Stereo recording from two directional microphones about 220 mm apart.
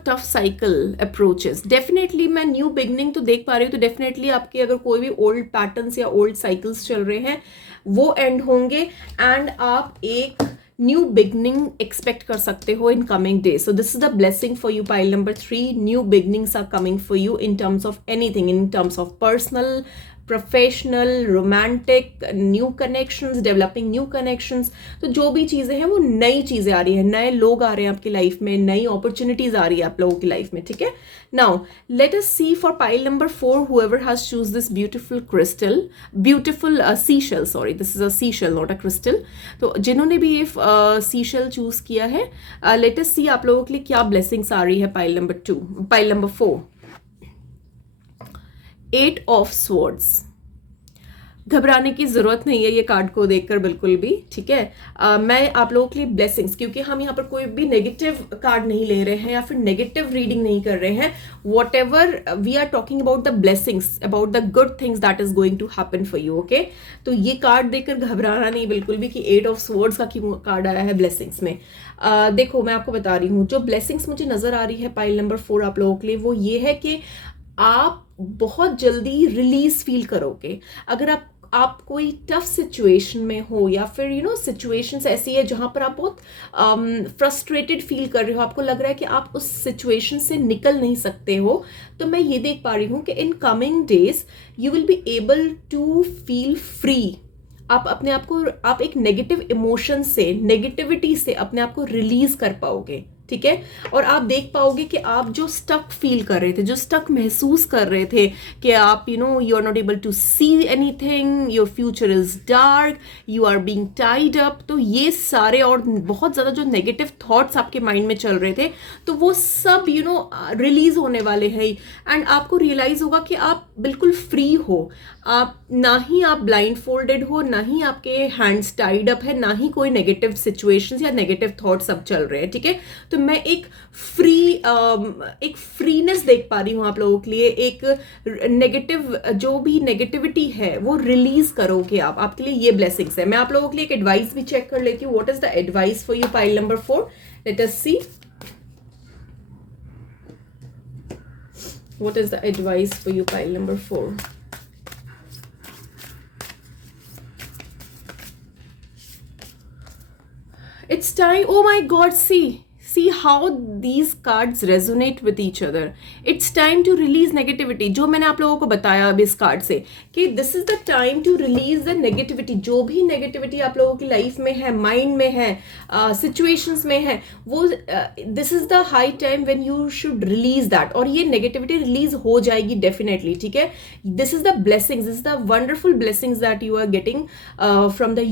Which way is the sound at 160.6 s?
50° left (ahead or behind).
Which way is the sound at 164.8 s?
55° left (ahead or behind).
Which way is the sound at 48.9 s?
55° left (ahead or behind).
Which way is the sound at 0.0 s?
55° left (ahead or behind).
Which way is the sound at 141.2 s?
50° left (ahead or behind).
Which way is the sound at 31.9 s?
45° left (ahead or behind).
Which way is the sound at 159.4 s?
5° left (ahead or behind).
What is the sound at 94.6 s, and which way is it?
Speech, 40° left (ahead or behind).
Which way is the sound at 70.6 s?
45° left (ahead or behind).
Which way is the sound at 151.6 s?
40° left (ahead or behind).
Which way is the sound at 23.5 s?
45° left (ahead or behind).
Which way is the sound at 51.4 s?
55° left (ahead or behind).